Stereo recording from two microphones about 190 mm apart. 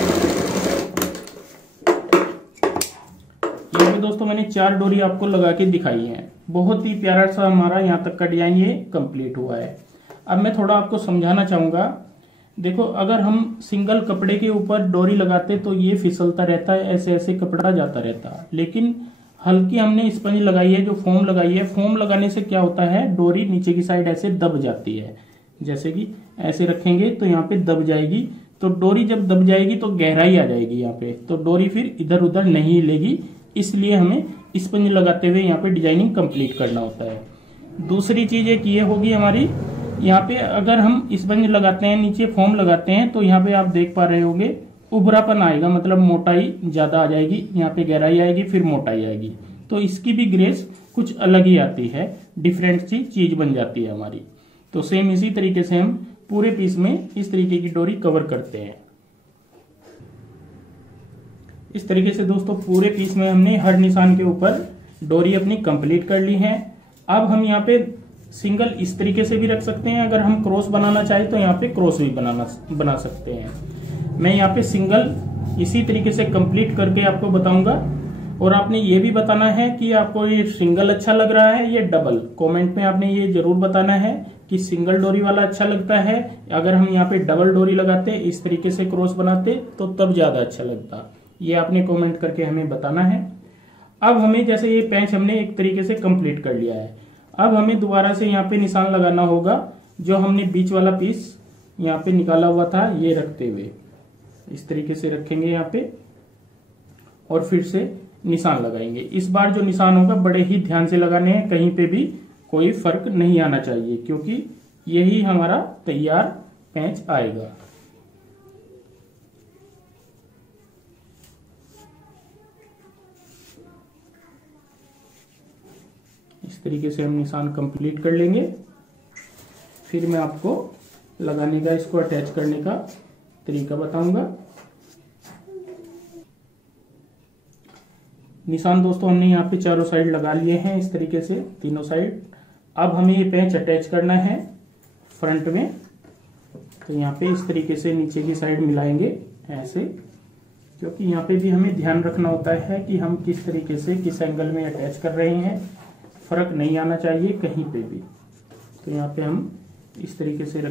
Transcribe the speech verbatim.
ये भी दोस्तों मैंने चार डोरी आपको लगा के दिखाई है। बहुत ही प्यारा सा हमारा यहाँ तक का डिजाइन ये कंप्लीट हुआ है। अब मैं थोड़ा आपको समझाना चाहूंगा। देखो, अगर हम सिंगल कपड़े के ऊपर डोरी लगाते तो ये फिसलता रहता है, ऐसे ऐसे कपड़ा जाता रहता है। लेकिन हल्की हमने स्पंज लगाई है, जो फोम लगाई है, फोम लगाने से क्या होता है, डोरी नीचे की साइड ऐसे दब जाती है। जैसे कि ऐसे रखेंगे तो यहाँ पे दब जाएगी, तो डोरी जब दब जाएगी तो गहराई आ जाएगी यहाँ पे, तो डोरी फिर इधर उधर नहीं हिलेगी। इसलिए हमें स्पंज लगाते हुए यहाँ पे डिजाइनिंग कंप्लीट करना होता है। दूसरी चीज एक ये होगी हमारी, यहाँ पे अगर हम स्पंज लगाते हैं, नीचे फोम लगाते हैं, तो यहाँ पे आप देख पा रहे होंगे उभरापन आएगा, मतलब मोटाई ज्यादा आ जाएगी। यहाँ पे गहराई आएगी, फिर मोटाई आएगी, तो इसकी भी ग्रेस कुछ अलग ही आती है, डिफरेंट सी चीज बन जाती है हमारी। तो सेम इसी तरीके से हम पूरे पीस में इस तरीके की डोरी कवर करते हैं। इस तरीके से दोस्तों पूरे पीस में हमने हर निशान के ऊपर डोरी अपनी कंप्लीट कर ली है। अब हम यहाँ पे सिंगल इस तरीके से भी रख सकते हैं, अगर हम क्रॉस बनाना चाहे तो यहाँ पे क्रॉस भी बनाना बना सकते हैं। मैं यहाँ पे सिंगल इसी तरीके से कंप्लीट करके आपको बताऊंगा, और आपने ये भी बताना है कि आपको ये सिंगल अच्छा लग रहा है या डबल। कमेंट में आपने ये जरूर बताना है कि सिंगल डोरी वाला अच्छा लगता है, अगर हम यहाँ पे डबल डोरी लगाते, इस तरीके से क्रॉस बनाते तो तब ज्यादा अच्छा लगता। ये आपने कमेंट करके हमें बताना है। अब हमें जैसे ये पैंच हमने एक तरीके से कंप्लीट कर लिया है, अब हमें दोबारा से यहाँ पे निशान लगाना होगा, जो हमने बीच वाला पीस यहाँ पे निकाला हुआ था, ये रखते हुए इस तरीके से रखेंगे यहाँ पे, और फिर से निशान लगाएंगे। इस बार जो निशान होगा बड़े ही ध्यान से लगाने हैं, कहीं पे भी कोई फर्क नहीं आना चाहिए, क्योंकि यही हमारा तैयार पैंच आएगा। इस तरीके से हम निशान कंप्लीट कर लेंगे। फिर मैं आपको लगाने का, इसको अटैच करने का तरीका बताऊंगा। निशान दोस्तों हमने यहाँ पे चारों साइड लगा लिए हैं, इस तरीके से तीनों साइड। अब हमें ये पैंच अटैच करना है फ्रंट में, तो यहाँ पे इस तरीके से नीचे की साइड मिलाएंगे ऐसे, क्योंकि यहाँ पे भी हमें ध्यान रखना होता है कि हम किस तरीके से किस एंगल में अटैच कर रहे हैं, फर्क नहीं आना चाहिए कहीं पे भी। तो यहाँ पे हम इस तरीके से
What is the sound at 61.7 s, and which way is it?
Speech, 30° right (ahead or behind).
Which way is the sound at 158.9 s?
25° right (ahead or behind).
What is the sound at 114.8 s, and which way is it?
Speech, 30° right (ahead or behind).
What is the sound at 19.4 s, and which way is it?
Speech, 30° right (ahead or behind).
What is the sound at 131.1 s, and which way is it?
Speech, 25° right (ahead or behind).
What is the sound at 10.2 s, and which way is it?
Speech, 25° right (ahead or behind).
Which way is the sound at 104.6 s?
30° right (ahead or behind).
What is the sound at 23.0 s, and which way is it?
Speech, 25° right (ahead or behind).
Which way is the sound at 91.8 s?
25° right (ahead or behind).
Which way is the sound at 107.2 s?
25° right (ahead or behind).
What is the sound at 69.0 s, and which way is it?
Speech, 25° right (ahead or behind).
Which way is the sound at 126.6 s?
30° right (ahead or behind).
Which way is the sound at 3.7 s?
25° right (ahead or behind).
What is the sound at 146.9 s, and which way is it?
Speech, 20° right (ahead or behind).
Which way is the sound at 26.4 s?
25° right (ahead or behind).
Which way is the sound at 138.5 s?
25° right (ahead or behind).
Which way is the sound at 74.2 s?
25° right (ahead or behind).